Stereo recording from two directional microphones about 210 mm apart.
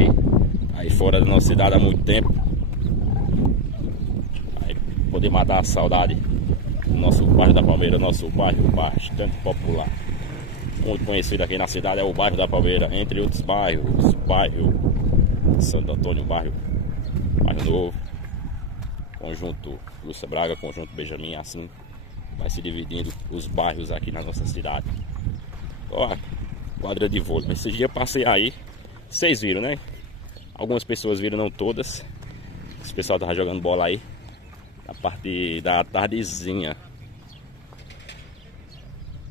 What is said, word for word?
aí fora da nossa cidade há muito tempo. Aí poder matar a saudade do nosso bairro da Palmeira, nosso bairro bastante popular. Muito conhecido aqui na cidade é o bairro da Palmeira, entre outros bairros, bairro Santo Antônio, bairro, bairro Novo, conjunto Lúcia Braga, conjunto Benjamin, assim vai se dividindo os bairros aqui na nossa cidade. Ó, quadra de vôlei. Esse dia eu passei aí, vocês viram, né? Algumas pessoas viram, não todas. Esse pessoal tava jogando bola aí na parte da tardezinha.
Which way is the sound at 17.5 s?
30° left (ahead or behind).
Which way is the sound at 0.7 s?
30° left (ahead or behind).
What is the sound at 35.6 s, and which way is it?
Speech, 25° left (ahead or behind).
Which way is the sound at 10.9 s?
30° left (ahead or behind).